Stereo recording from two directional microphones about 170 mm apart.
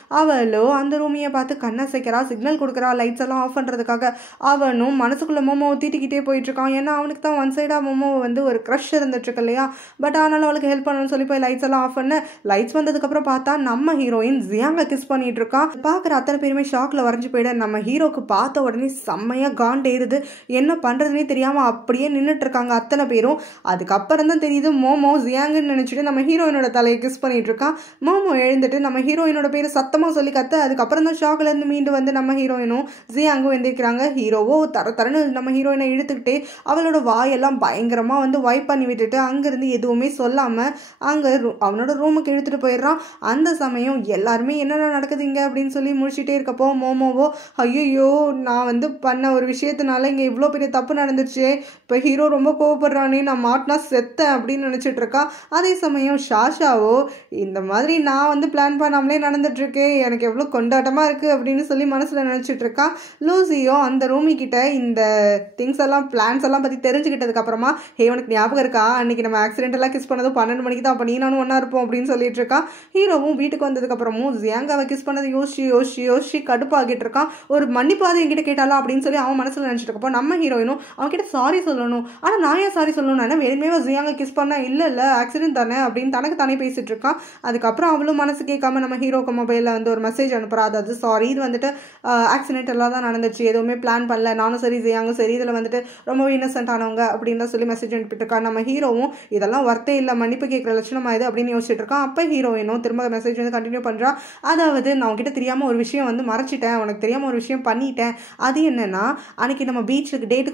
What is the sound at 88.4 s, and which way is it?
Speech, 15° right (ahead or behind).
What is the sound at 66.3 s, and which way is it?
A woman's voice, 15° right (ahead or behind).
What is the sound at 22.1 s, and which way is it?
Speech, 15° right (ahead or behind).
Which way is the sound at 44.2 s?
20° right (ahead or behind).